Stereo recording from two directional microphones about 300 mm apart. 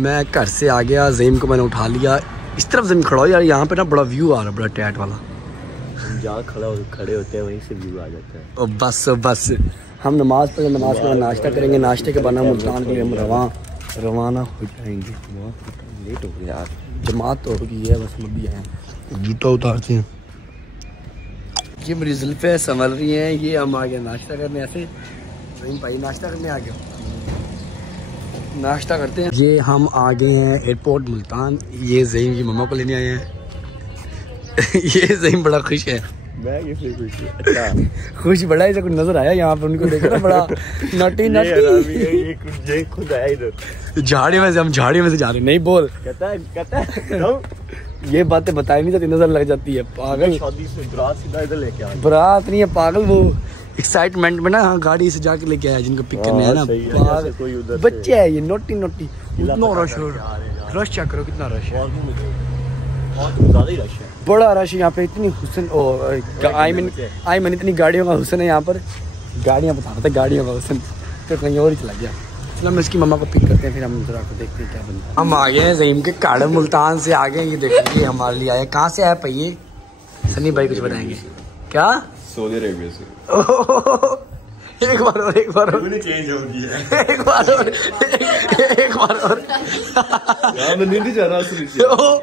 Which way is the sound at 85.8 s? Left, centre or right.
Centre.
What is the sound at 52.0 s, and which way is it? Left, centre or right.
Speech, centre.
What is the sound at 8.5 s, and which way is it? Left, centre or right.
Speech, centre.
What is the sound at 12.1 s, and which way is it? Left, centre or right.
Speech, right.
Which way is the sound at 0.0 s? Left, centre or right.
Centre.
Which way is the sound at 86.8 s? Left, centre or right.
Centre.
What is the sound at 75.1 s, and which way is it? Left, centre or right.
Speech, centre.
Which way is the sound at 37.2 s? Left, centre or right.
Centre.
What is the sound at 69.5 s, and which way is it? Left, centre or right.
Speech, right.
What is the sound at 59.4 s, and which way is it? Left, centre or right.
A man's voice, right.